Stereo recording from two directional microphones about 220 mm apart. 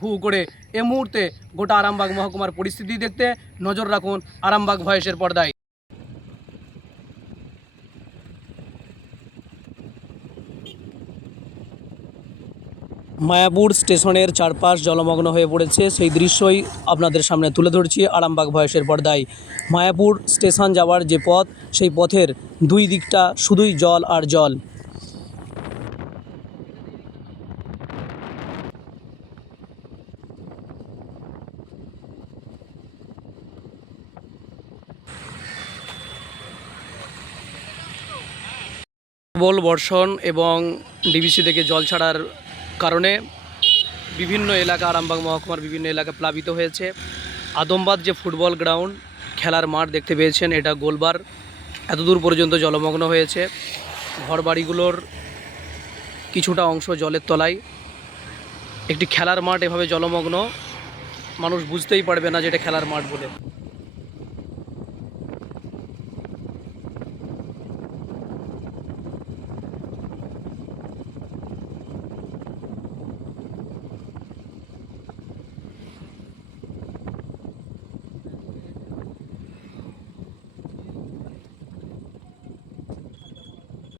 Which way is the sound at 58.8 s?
Centre (ahead or behind).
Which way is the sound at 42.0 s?
Centre (ahead or behind).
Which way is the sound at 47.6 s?
Centre (ahead or behind).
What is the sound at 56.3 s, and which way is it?
Speech, 5° right (ahead or behind).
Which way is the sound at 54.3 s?
5° right (ahead or behind).